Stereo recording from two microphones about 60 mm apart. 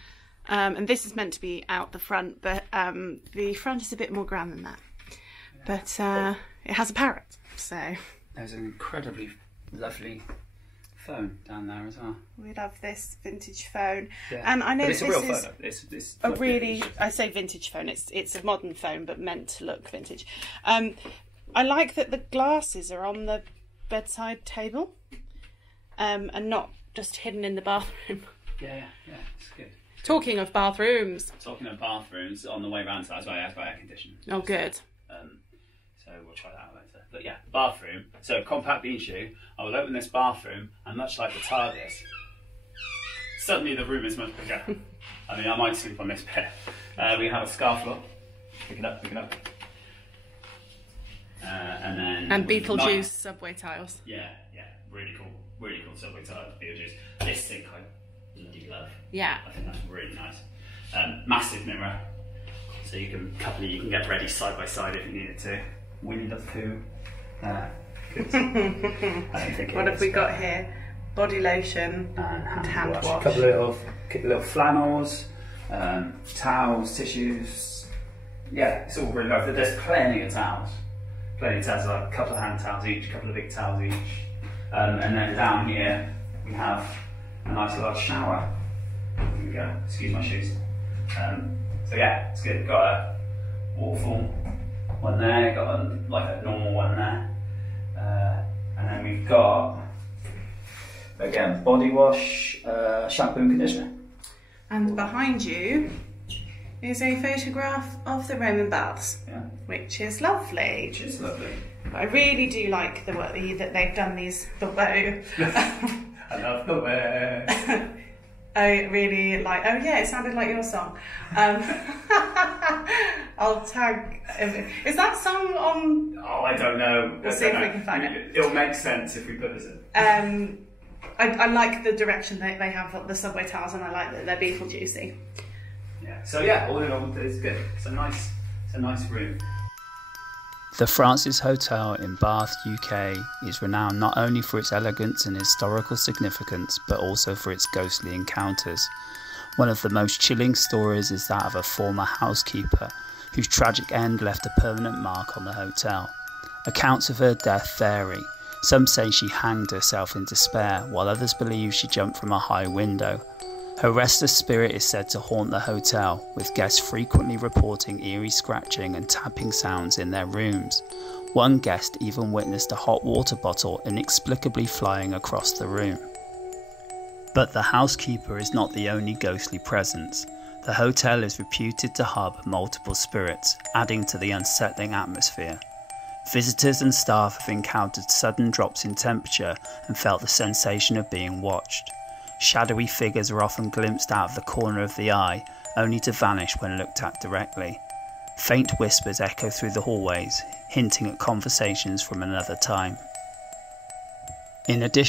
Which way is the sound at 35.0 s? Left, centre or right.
Centre.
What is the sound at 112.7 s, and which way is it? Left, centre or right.
A woman's voice, centre.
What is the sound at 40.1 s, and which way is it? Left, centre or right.
Speech, centre.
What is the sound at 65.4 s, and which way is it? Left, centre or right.
A woman's voice, centre.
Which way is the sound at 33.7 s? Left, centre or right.
Centre.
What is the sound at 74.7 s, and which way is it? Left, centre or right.
Speech, right.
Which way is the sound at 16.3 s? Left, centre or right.
Right.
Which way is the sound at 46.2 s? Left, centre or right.
Centre.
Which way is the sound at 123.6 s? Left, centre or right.
Centre.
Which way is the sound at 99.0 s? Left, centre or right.
Left.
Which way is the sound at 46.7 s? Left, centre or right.
Centre.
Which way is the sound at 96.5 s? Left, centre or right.
Right.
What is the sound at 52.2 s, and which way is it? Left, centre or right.
A woman's voice, centre.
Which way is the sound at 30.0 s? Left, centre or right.
Centre.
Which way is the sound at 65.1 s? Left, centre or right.
Centre.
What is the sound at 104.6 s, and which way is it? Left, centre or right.
A woman's voice, centre.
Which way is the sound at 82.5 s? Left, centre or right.
Centre.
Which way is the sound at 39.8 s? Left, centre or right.
Centre.